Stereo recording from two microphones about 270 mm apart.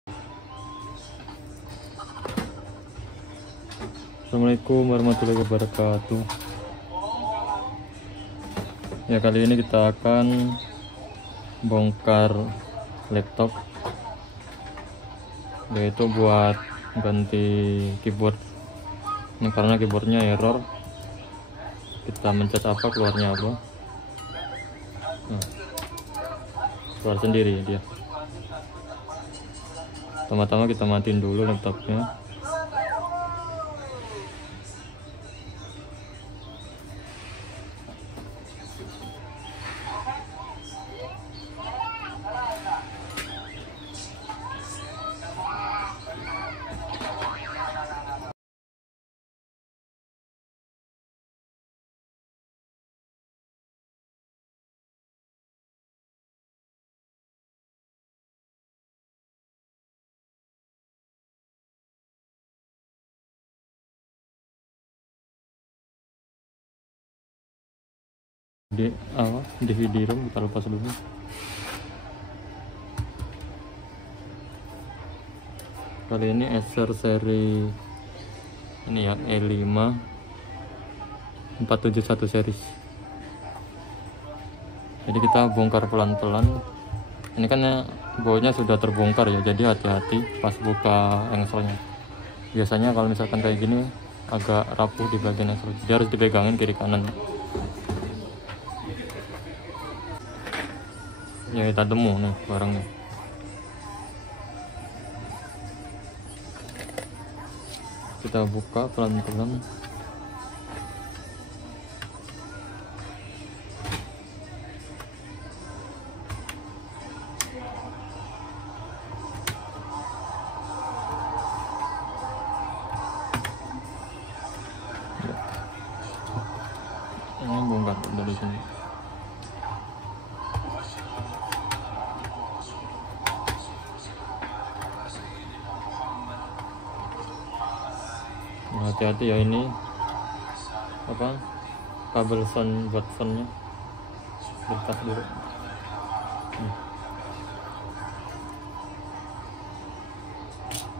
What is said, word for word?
Assalamualaikum warahmatullahi wabarakatuh. Ya, kali ini kita akan bongkar laptop, yaitu buat ganti keyboard. Ini karena keyboardnya error, kita mencet apa keluarnya apa, nah, keluar sendiri dia. Pertama-tama kita matiin dulu laptopnya. Di apa D V D ROM kita lepas dulu. Kali ini Acer seri ini ya E lima empat tujuh satu series. Jadi kita bongkar pelan-pelan. Ini kan bautnya sudah terbongkar ya, jadi hati-hati pas buka engselnya. Biasanya kalau misalkan kayak gini agak rapuh di bagian engsel, jadi harus dipegangin kiri kanan. Ya, kita temu nih barangnya. Kita buka pelan-pelan. Ini bongkar dari sini. Hati-hati ya, ini apa kabel sound buat soundnya lepas dulu. hmm.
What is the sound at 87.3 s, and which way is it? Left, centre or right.
A man's voice, left.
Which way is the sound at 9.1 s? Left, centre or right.
Left.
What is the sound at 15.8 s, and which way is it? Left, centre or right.
Speech, left.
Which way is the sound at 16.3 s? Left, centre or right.
Left.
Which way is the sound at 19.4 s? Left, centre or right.
Left.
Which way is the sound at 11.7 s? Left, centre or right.
Left.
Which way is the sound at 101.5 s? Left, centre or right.
Left.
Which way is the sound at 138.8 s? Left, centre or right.
Left.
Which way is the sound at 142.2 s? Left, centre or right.
Left.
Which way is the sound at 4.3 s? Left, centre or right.
Left.